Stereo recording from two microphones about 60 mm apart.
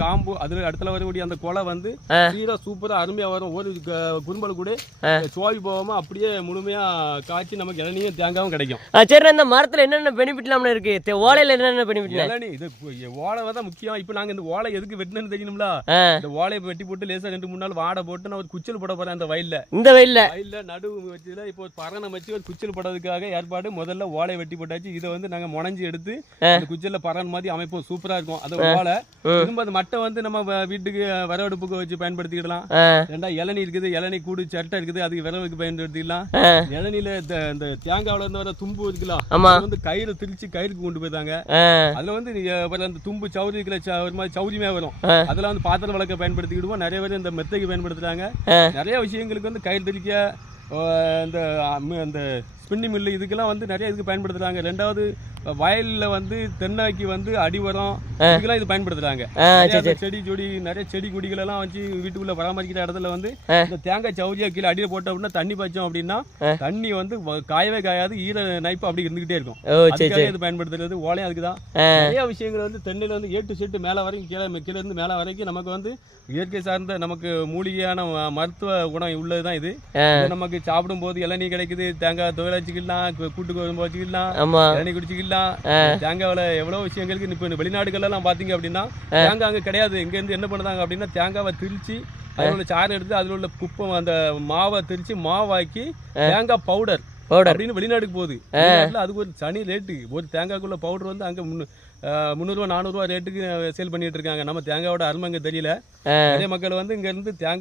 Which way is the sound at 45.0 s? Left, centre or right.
Right.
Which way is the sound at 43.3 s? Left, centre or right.
Right.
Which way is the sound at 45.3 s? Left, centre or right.
Right.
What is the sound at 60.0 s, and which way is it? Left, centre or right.
A man's voice, right.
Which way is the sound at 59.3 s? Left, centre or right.
Right.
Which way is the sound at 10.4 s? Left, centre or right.
Centre.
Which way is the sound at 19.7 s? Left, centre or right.
Right.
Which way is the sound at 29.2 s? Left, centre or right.
Right.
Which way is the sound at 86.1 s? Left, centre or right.
Right.